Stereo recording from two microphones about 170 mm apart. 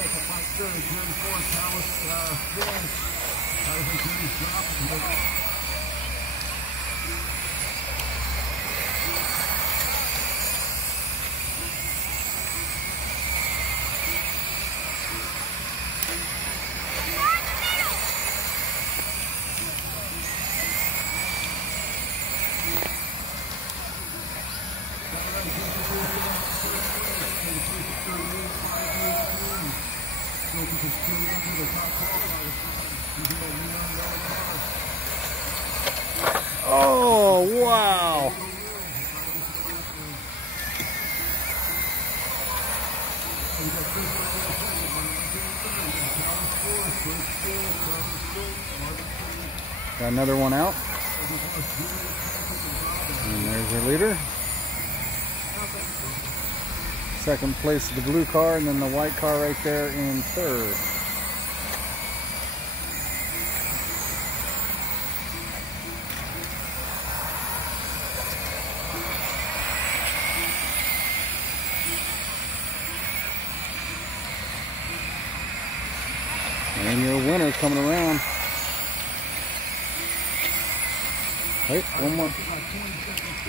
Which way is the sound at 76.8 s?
Centre (ahead or behind).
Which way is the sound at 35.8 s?
10° right (ahead or behind).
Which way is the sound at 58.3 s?
15° right (ahead or behind).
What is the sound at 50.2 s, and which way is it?
Speech, 15° right (ahead or behind).